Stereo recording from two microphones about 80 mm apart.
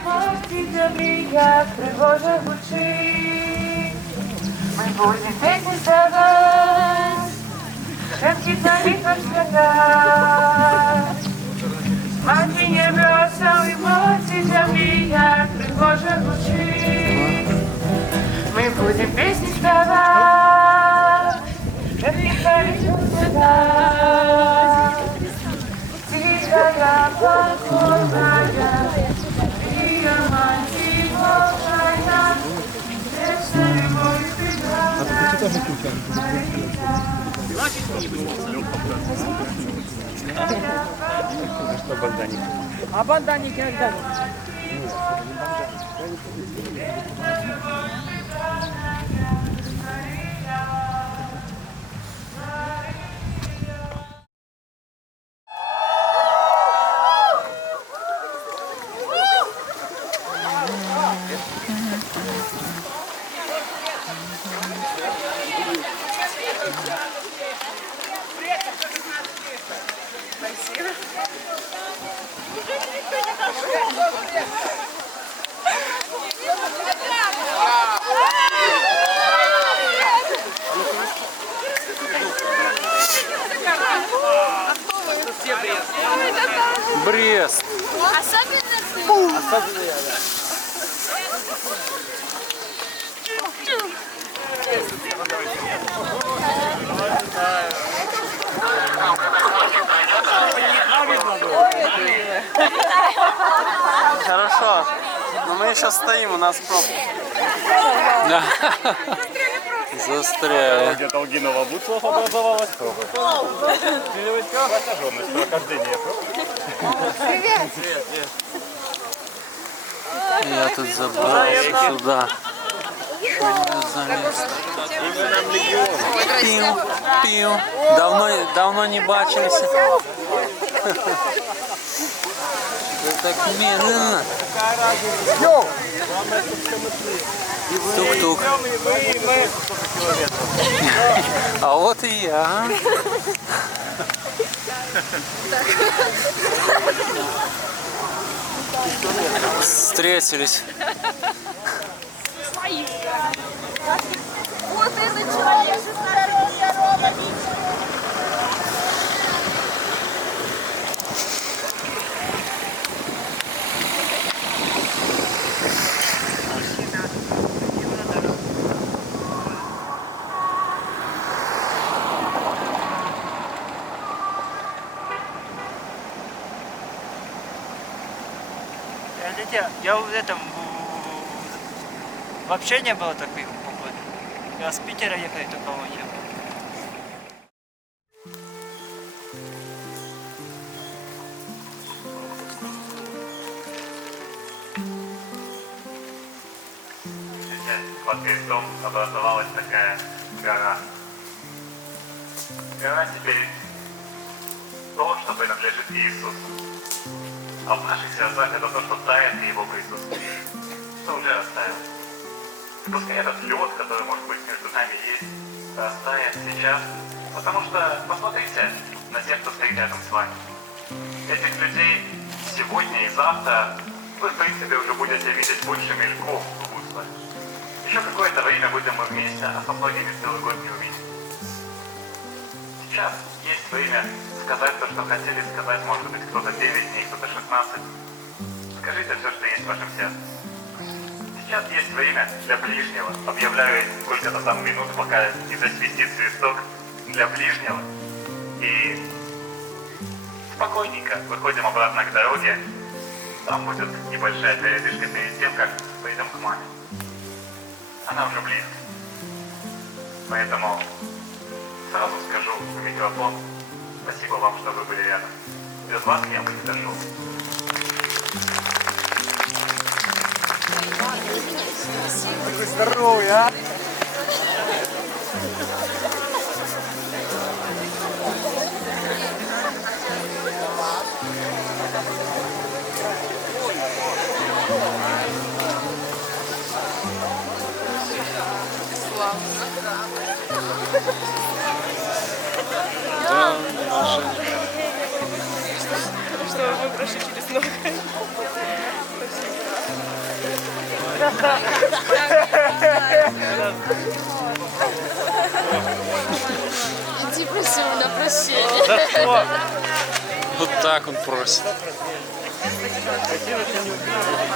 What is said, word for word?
Хлопці землі, як пригожа гучить, майбутні пісні за вас, шепчуть на вікнах свята. Матері небеса і молодці землі, як пригожа гучить, ми будемо пісні співати, шепчуть на вікнах свята. Тихая покорная, Тихая мать Божия, Вечная любовь всегда. Что банданик? А банданик как дали? Спасибо. Брест. Особенно ты. Особенно я, да. Хорошо, но мы еще стоим, у нас пробка. Да. Застряли. Где Долгинова Буцлов образовалась. Протяженность прохождения. Привет. Привет. Я тут забрался сюда. Пиу, пиу. Давно, давно не бачились. Так медленно. Тук-тук. А вот и я. Встретились. Вот это человек, здоровья, Рома, Я, я в этом вообще не было такой погоды. Я с Питера ехать только не было. Под крестом образовалась такая гора. Гора теперь то, что принадлежит Иисусу. А в наших сердцах это то, что тает Его присутствие, что уже растаяло. И пускай этот лед, который, может быть, между нами есть, растает сейчас, потому что посмотрите на тех, кто стоит рядом с вами. Этих людей сегодня и завтра вы, в принципе, уже будете видеть больше мельков в Гусле. Еще какое-то время будем мы вместе, а со многими целый год не увидим. Сейчас есть время сказать то, что хотели сказать, может быть, кто-то девять дней, кто-то шестнадцать. Скажите все, что есть в вашем сердце. Сейчас есть время для ближнего. Объявляю сколько-то там минут, пока не засвистит свисток, для ближнего. И спокойненько выходим обратно к дороге. Там будет небольшая передышка перед тем, как пойдем к маме. Она уже близко. Поэтому сразу скажу в микрофон, спасибо вам, что вы были рядом. Без вас я бы не дошел. Такой здоровый, а? Да, наша. Что вы прошли через ногу. Иди проси его на прощение. Да что? Вот так он просит.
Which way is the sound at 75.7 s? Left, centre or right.
Centre.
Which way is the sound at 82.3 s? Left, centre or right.
Centre.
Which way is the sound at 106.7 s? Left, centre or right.
Centre.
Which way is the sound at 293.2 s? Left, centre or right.
Centre.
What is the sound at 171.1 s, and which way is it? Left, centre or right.
Vehicle, right.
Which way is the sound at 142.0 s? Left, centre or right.
Left.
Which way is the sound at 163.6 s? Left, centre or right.
Right.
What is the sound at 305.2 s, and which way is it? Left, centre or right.
Chatter, left.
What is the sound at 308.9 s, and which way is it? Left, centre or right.
Speech, centre.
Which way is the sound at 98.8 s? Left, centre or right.
Right.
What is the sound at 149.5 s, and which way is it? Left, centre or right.
Speech, left.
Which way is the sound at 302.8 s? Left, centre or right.
Left.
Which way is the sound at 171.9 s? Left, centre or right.
Right.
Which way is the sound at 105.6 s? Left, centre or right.
Right.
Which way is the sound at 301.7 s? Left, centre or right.
Centre.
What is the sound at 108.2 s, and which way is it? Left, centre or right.
Speech, centre.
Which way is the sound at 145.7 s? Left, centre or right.
Right.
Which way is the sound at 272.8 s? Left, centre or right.
Left.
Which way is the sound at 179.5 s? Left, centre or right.
Centre.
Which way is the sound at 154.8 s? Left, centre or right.
Right.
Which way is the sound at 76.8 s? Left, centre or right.
Centre.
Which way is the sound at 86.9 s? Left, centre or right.
Left.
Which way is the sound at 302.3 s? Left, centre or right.
Left.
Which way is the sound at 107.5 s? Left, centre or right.
Right.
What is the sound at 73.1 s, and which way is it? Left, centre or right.
Chatter, centre.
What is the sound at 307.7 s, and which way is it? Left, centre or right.
Speech, left.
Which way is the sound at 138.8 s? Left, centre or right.
Left.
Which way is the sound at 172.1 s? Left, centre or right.
Right.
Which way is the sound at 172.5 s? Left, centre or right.
Right.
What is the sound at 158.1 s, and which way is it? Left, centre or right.
Vehicle, left.